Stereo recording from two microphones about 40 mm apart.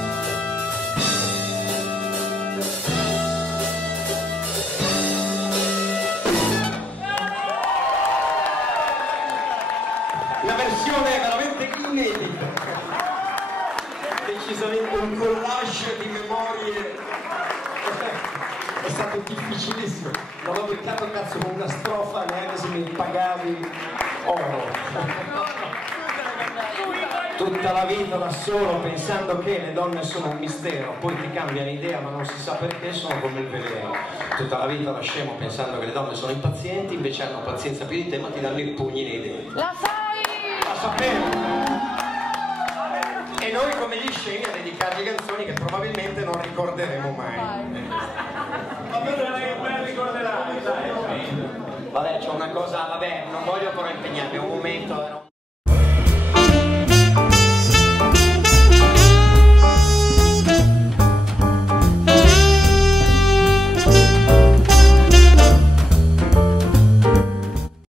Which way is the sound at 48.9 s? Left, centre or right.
Centre.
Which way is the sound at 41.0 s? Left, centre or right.
Centre.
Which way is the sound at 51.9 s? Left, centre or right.
Centre.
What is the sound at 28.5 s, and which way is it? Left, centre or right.
Speech, centre.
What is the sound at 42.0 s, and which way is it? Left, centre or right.
Music, left.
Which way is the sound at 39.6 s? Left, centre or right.
Left.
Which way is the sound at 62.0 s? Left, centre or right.
Centre.